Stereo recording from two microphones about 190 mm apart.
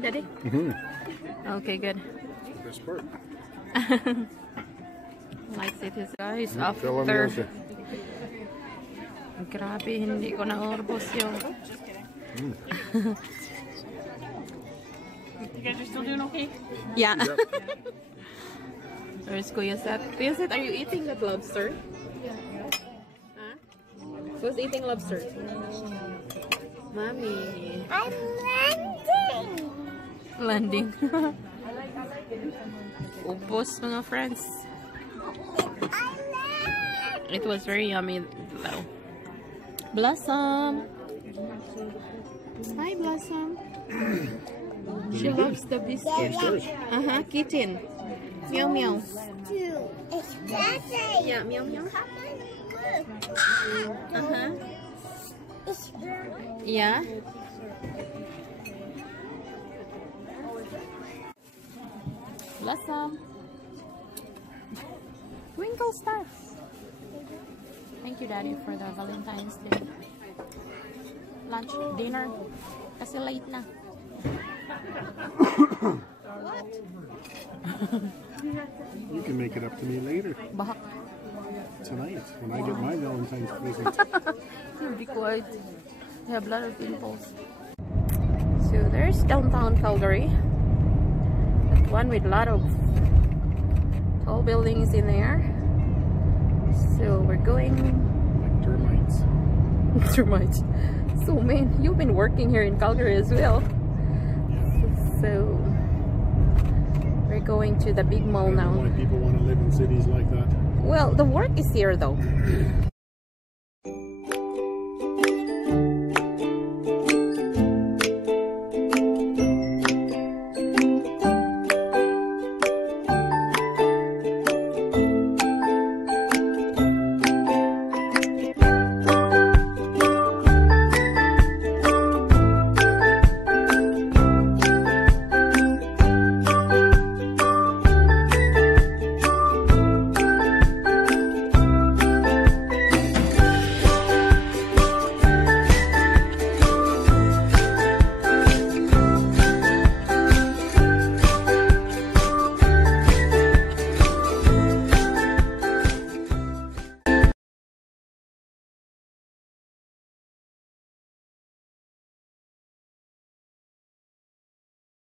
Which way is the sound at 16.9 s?
15° left (ahead or behind).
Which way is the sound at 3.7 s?
Centre (ahead or behind).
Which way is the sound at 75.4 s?
15° right (ahead or behind).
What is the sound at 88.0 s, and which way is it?
Single-lens reflex camera, centre (ahead or behind).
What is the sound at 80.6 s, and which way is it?
A woman's voice, 20° left (ahead or behind).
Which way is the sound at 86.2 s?
15° left (ahead or behind).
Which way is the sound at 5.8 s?
5° left (ahead or behind).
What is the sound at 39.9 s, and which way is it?
Music, 25° right (ahead or behind).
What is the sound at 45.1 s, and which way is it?
A woman's voice, 45° right (ahead or behind).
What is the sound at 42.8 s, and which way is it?
A woman's voice, 45° right (ahead or behind).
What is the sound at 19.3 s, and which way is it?
Speech, 5° right (ahead or behind).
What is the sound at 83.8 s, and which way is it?
A woman's voice, 10° left (ahead or behind).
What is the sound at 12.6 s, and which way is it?
Speech, 5° left (ahead or behind).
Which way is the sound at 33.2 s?
5° left (ahead or behind).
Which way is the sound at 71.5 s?
15° left (ahead or behind).